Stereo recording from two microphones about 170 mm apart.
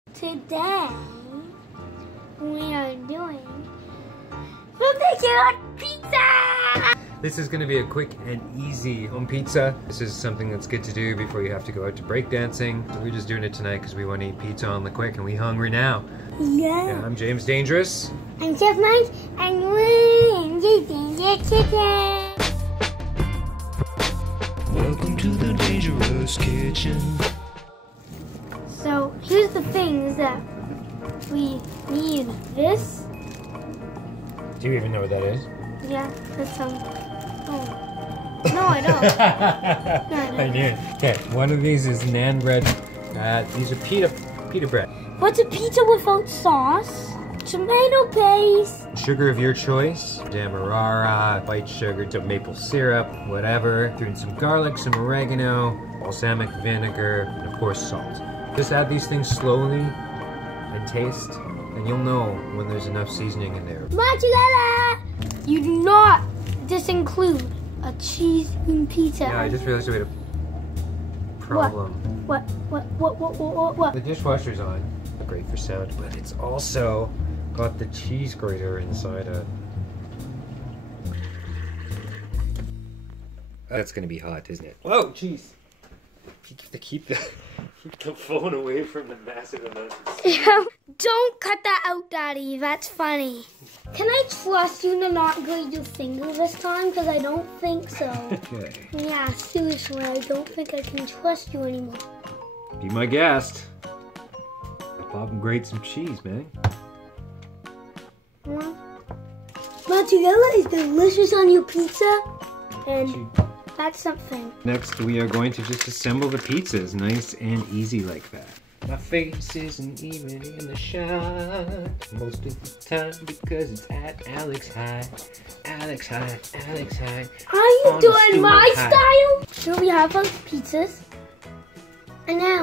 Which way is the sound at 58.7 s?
15° left (ahead or behind).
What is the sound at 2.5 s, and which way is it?
A child's voice, 20° right (ahead or behind).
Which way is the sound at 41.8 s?
20° left (ahead or behind).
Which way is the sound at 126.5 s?
20° left (ahead or behind).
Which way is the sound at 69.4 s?
15° left (ahead or behind).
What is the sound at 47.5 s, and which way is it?
A child's voice, 10° right (ahead or behind).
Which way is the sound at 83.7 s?
60° right (ahead or behind).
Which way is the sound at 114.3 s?
Centre (ahead or behind).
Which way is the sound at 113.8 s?
15° right (ahead or behind).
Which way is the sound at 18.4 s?
15° right (ahead or behind).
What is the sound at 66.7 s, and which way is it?
A woman's voice, centre (ahead or behind).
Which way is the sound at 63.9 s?
20° right (ahead or behind).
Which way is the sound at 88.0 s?
40° right (ahead or behind).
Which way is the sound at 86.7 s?
25° right (ahead or behind).